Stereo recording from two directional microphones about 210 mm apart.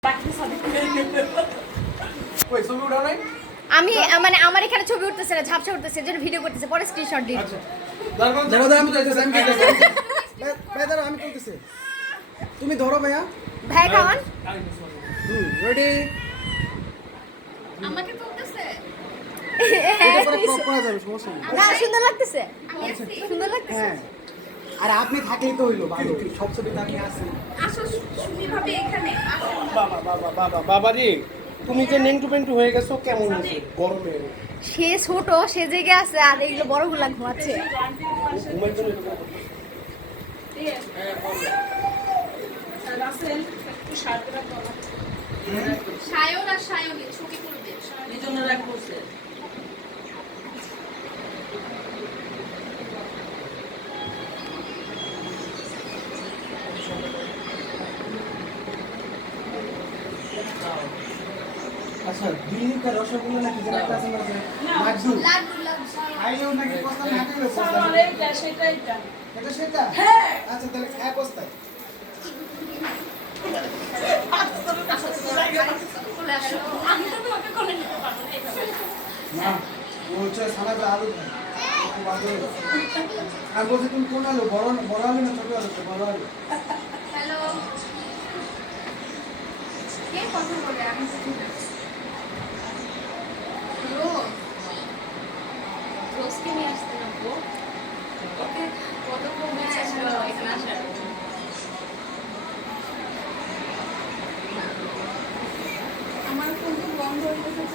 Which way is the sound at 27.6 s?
Centre (ahead or behind).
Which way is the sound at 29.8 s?
20° right (ahead or behind).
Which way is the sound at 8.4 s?
25° right (ahead or behind).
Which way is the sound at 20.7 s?
20° right (ahead or behind).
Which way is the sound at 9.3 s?
10° right (ahead or behind).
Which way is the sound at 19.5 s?
10° right (ahead or behind).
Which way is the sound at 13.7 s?
10° right (ahead or behind).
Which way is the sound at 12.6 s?
20° right (ahead or behind).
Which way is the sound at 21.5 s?
10° right (ahead or behind).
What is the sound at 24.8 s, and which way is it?
A woman's voice, 20° right (ahead or behind).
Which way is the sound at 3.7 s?
5° right (ahead or behind).